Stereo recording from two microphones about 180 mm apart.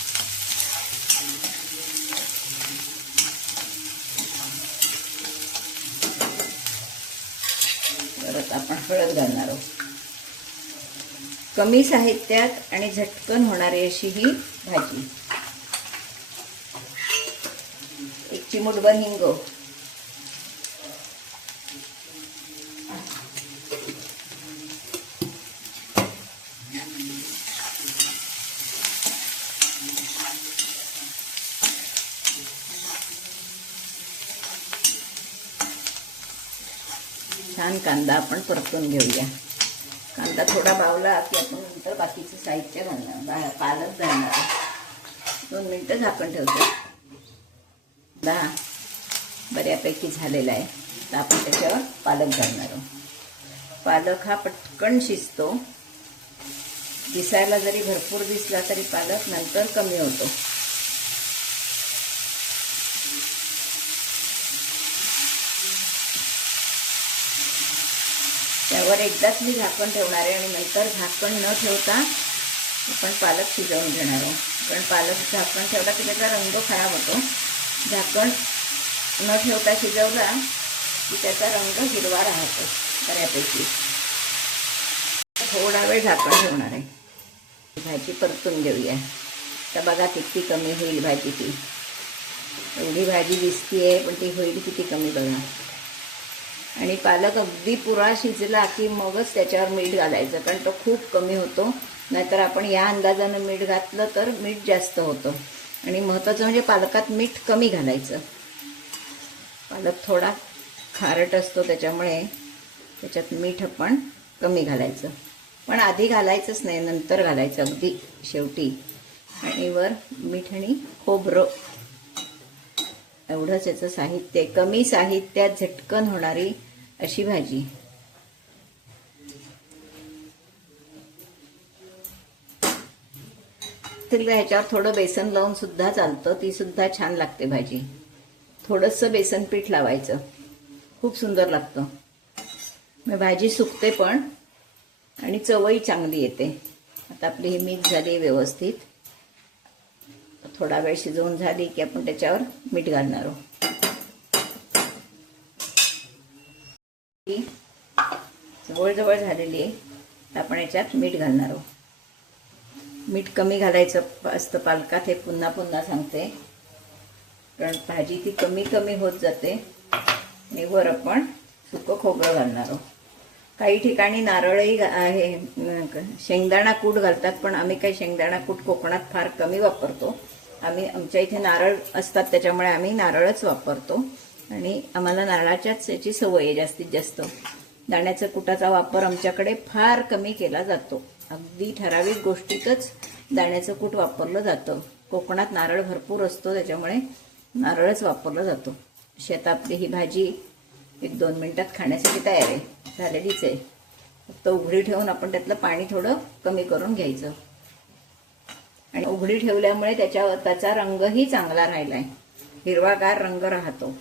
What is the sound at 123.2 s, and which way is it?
A woman's voice, 55° right (ahead or behind).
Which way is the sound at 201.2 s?
60° right (ahead or behind).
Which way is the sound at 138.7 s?
55° right (ahead or behind).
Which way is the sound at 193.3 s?
65° right (ahead or behind).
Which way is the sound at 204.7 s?
60° right (ahead or behind).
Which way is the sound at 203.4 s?
60° right (ahead or behind).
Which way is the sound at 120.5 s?
65° right (ahead or behind).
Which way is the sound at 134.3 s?
60° right (ahead or behind).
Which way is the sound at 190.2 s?
55° right (ahead or behind).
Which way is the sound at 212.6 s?
65° right (ahead or behind).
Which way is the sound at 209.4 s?
50° right (ahead or behind).